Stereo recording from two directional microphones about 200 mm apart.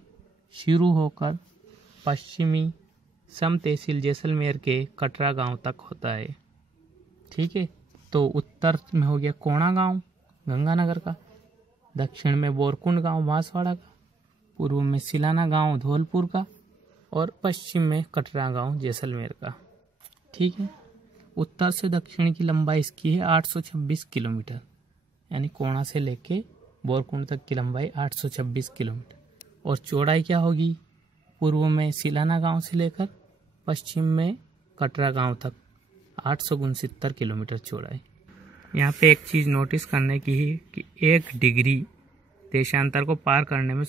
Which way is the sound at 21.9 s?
25° right (ahead or behind).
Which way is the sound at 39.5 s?
15° right (ahead or behind).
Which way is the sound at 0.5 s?
25° right (ahead or behind).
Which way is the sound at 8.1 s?
25° right (ahead or behind).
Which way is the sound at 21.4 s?
25° right (ahead or behind).